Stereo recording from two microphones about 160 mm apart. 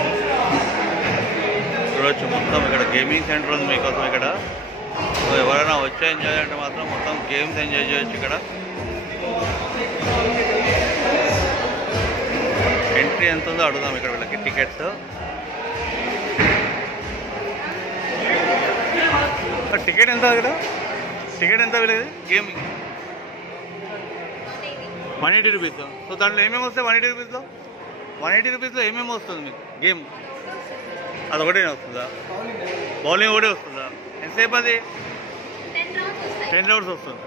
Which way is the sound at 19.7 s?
20° left (ahead or behind).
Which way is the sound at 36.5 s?
25° left (ahead or behind).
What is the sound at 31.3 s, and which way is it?
Speech, 10° left (ahead or behind).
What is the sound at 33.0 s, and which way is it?
A man's voice, 5° right (ahead or behind).